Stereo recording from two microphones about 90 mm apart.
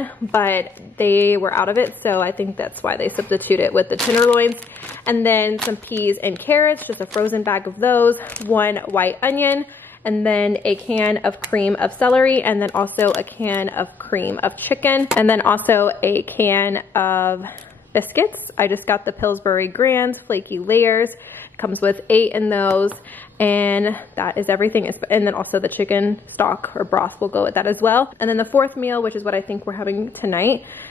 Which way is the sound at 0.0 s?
20° left (ahead or behind).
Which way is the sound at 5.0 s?
20° left (ahead or behind).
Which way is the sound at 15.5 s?
20° left (ahead or behind).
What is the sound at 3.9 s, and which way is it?
Speech, 10° left (ahead or behind).